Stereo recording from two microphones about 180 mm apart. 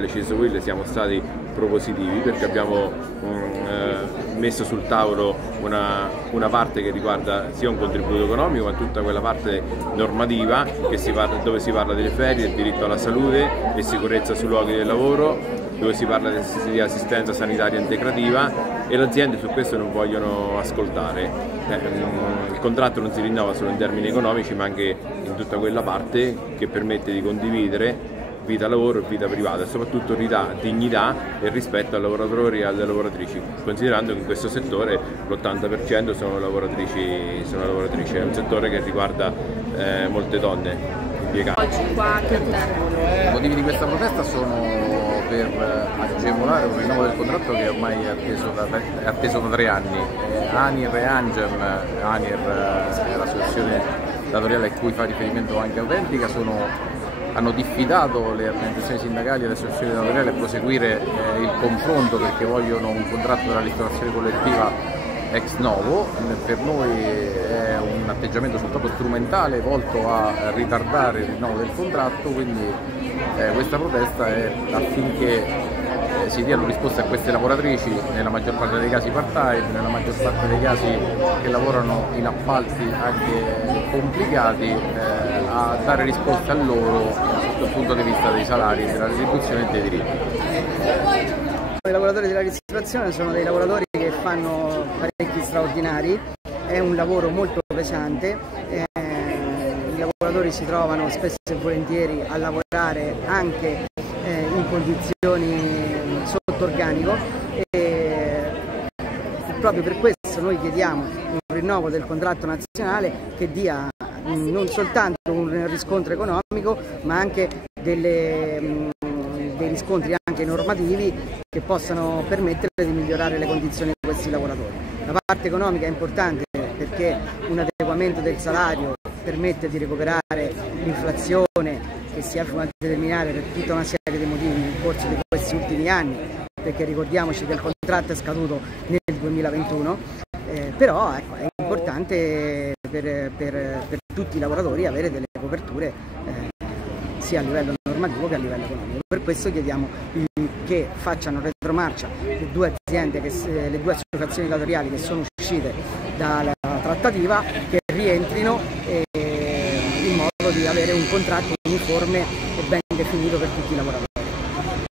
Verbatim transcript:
Deciso Will siamo stati propositivi perché abbiamo mh, messo sul tavolo una, una parte che riguarda sia un contributo economico ma tutta quella parte normativa che si parla, dove si parla delle ferie, del diritto alla salute e sicurezza sui luoghi del lavoro, dove si parla di assistenza sanitaria integrativa e le aziende su questo non vogliono ascoltare. Eh, il contratto non si rinnova solo in termini economici ma anche in tutta quella parte che permette di condividere vita lavoro e vita privata e soprattutto ridà dignità e rispetto ai lavoratori e alle lavoratrici, considerando che in questo settore l'ottanta per cento sono lavoratrici, sono lavoratrici, è un settore che riguarda eh, molte donne impiegate. Oggi qua a Canterbury. I motivi di questa protesta sono per agevolare un rinnovo del contratto che ormai è atteso da, è atteso da tre anni. ANIR e ANGEM, ANIR è l'associazione datoriale a cui fa riferimento anche Autentica, sono hanno diffidato le organizzazioni sindacali e le associazioni datoriali a proseguire eh, il confronto perché vogliono un contratto della ristorazione collettiva ex novo. Per noi è un atteggiamento soltanto strumentale volto a ritardare il rinnovo del contratto, quindi eh, questa protesta è affinché eh, si diano risposte a queste lavoratrici, nella maggior parte dei casi part-time, nella maggior parte dei casi che lavorano in appalti anche complicati, eh, a dare risposte a loro dal punto di vista dei salari, della retribuzione e dei diritti. I lavoratori della ristorazione sono dei lavoratori che fanno parecchi straordinari, è un lavoro molto pesante, eh, i lavoratori si trovano spesso e volentieri a lavorare anche eh, in condizioni sotto organico e proprio per questo noi chiediamo un rinnovo del contratto nazionale che dia non soltanto un riscontro economico ma anche delle, dei riscontri anche normativi che possano permettere di migliorare le condizioni di questi lavoratori. La parte economica è importante perché un adeguamento del salario permette di recuperare l'inflazione che si è a determinare per tutta una serie di motivi nel corso di questi ultimi anni, perché ricordiamoci che il contratto è scaduto nel duemilaventuno, eh, però ecco, è importante per, per, per tutti i lavoratori avere delle coperture eh, sia a livello normativo che a livello economico. Per questo chiediamo che facciano retromarcia le due aziende, che, le due associazioni datoriali che sono uscite dalla trattativa, che rientrino eh, in modo di avere un contratto uniforme e ben definito per tutti i lavoratori.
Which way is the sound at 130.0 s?
5° left (ahead or behind).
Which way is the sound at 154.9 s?
25° left (ahead or behind).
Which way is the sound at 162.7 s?
5° left (ahead or behind).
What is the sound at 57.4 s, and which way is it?
Speech, 5° left (ahead or behind).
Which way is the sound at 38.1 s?
5° left (ahead or behind).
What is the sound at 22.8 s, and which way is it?
Speech, 5° left (ahead or behind).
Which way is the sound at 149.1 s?
5° left (ahead or behind).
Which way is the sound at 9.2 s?
Centre (ahead or behind).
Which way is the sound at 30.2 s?
5° left (ahead or behind).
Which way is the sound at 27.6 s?
5° left (ahead or behind).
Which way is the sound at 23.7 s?
5° left (ahead or behind).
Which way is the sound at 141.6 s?
5° left (ahead or behind).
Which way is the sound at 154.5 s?
5° left (ahead or behind).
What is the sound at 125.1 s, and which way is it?
Speech, 5° left (ahead or behind).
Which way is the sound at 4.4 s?
5° left (ahead or behind).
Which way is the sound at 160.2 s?
5° left (ahead or behind).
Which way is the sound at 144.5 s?
Centre (ahead or behind).